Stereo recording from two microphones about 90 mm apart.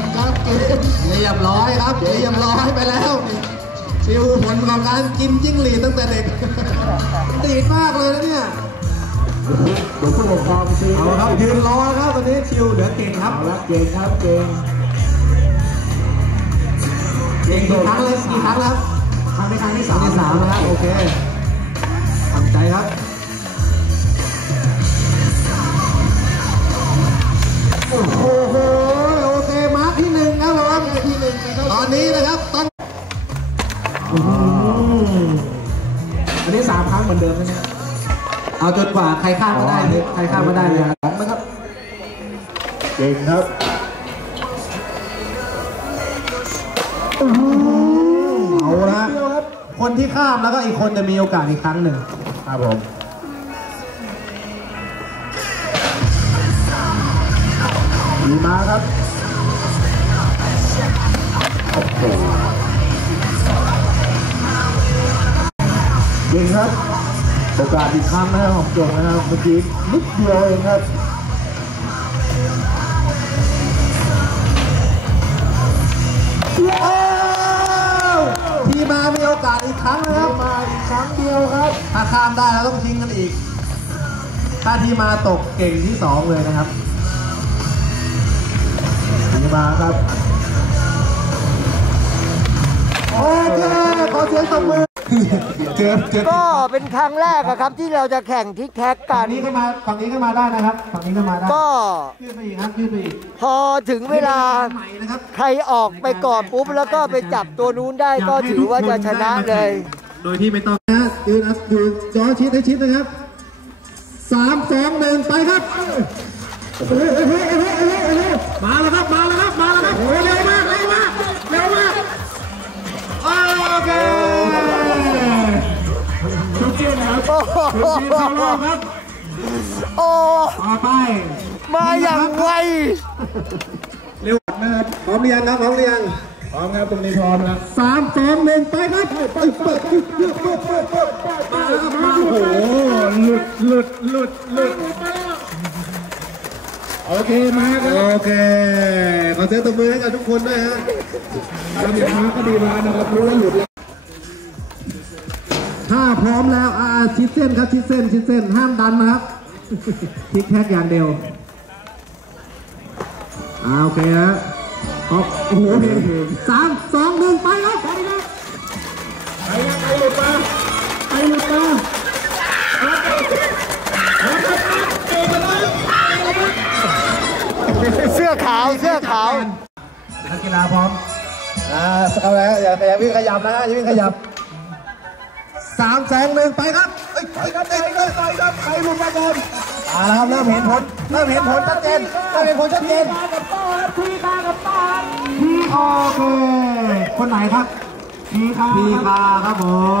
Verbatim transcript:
เรียบร้อยครับเรียบร้อยไปแล้วชิวผลของการกินจิ้งหรีดตั้งแต่เด็กดีดมากเลยนะเนี่ยดูผู้ปกครองสิเอาครับยืนรอครับตอนนี้ชิวเดี๋ยวเก่งครับแล้วเก่งครับเก่งเก่งกี่ครั้งเลยกี่ครั้งแล้วครั้งในครั้งที่สามที่สามนะครับโอเคทำใจครับโอ้โหโอเคมาร์คที่หนึ่งครับผมที่หนึ่งตอนนี้นะครับตอนอันนี้สามครั้งเหมือนเดิมใช่ไหมเอาจนกว่าใครข้ามมาได้เลยใครข้ามมาได้เลยนะครับเก่งครับเอาละคนที่ข้ามแล้วก็อีกคนจะมีโอกาสอีกครั้งหนึ่งครับผมดีมากครับโอ้โหเก่งครับโอกาสอีกครั้งนะครับของโจงนะครับเมื่อกี้นิดเดียวเองครับทีมามีโอกาสอีกครั้งนะครับมาอีกครั้งเดียวครับถ้าข้ามได้เราต้องทิ้งกันอีกถ้าทีมาตกเก่งที่สองเลยนะครับทีมาครับโอเคขอเสียงตบมือก็เป็นครั้งแรกครับที่เราจะแข่งทิกแท็กกันฝั่งนี้ก็มาฝั่งนี้ก็มาได้นะครับฝั่งนี้ก็มาได้ก็ยืดไปอีกครับยืดไปอีกพอถึงเวลาใครออกไปก่อนปุ๊บแล้วก็ไปจับตัวนู้นได้ก็ถือว่าจะชนะเลยโดยที่ไม่ต้องนะยืนดูจอชิดให้ชิดนะครับสามสองหนึ่งไปครับมาแล้วครับมาแล้วครับมาแล้วครับเร็วมากเร็วมากเร็วมากโอเคชุดเจียนนะครับชุดเจียนเข้ารอบครับโอ้มาไปมาอย่างไวเร็วนะครับพร้อมหรือยังครับพร้อมหรือยังพร้อมครับตรงนี้พร้อมแล้วสามสองหนึ่งไปครับไปไปมาแล้วครับมาโอ้โหหลุดหลุดหลุดหลุดโอเคมาครับโอเคขอเสียงตบมือให้กับทุกคนด้วยฮะทำอย่างนี้ก็ดีมานะครับรู้ว่าหลุดแล้วถ้าพร้อมแล้วอ่าชิดเส้นครับชิดเส้นชิดเส้นห้ามดันนะครับทิกแท็กอย่างเดียวอ่าโอเคฮะโอ้โหสามสองหนึ่งไปครับไปครับไปไปหลุดมาไปหลุดมาเสื้อขาวเสื้อขาวนักกีฬาพร้อมอ่าเอาแล้วอย่าอย่าวิ่งขยับนะอย่าวิ่งขยับสามสองหนึ่งไปครับไปครับไปครับไปครับไปลุกมาก่อนอ่าแล้วเริ่มเห็นผลเริ่มเห็นผลชัดเจนเริ่มเห็นผลชัดเจนกับต้อนพีคากับต้อนพีโอเคคนไหนครับพีคาพีคาครับผม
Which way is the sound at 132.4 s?
Centre (ahead or behind).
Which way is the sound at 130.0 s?
Centre (ahead or behind).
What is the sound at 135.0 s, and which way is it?
A man's voice, 40° right (ahead or behind).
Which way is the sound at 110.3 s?
35° right (ahead or behind).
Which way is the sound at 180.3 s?
35° right (ahead or behind).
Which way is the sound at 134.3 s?
35° right (ahead or behind).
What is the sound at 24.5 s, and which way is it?
Music, 10° right (ahead or behind).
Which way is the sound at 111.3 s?
35° right (ahead or behind).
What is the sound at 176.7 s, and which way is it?
Neigh, 15° right (ahead or behind).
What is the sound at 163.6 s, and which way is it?
A man's voice, 35° right (ahead or behind).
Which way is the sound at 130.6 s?
25° right (ahead or behind).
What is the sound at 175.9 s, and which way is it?
Music, 10° right (ahead or behind).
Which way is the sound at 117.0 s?
30° right (ahead or behind).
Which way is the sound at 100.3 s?
30° right (ahead or behind).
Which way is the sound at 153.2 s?
35° right (ahead or behind).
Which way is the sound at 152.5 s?
20° right (ahead or behind).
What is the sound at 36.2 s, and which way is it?
Music, 15° right (ahead or behind).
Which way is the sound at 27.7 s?
10° right (ahead or behind).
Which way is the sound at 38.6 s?
15° right (ahead or behind).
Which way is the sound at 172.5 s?
5° right (ahead or behind).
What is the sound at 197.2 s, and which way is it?
Music, 25° right (ahead or behind).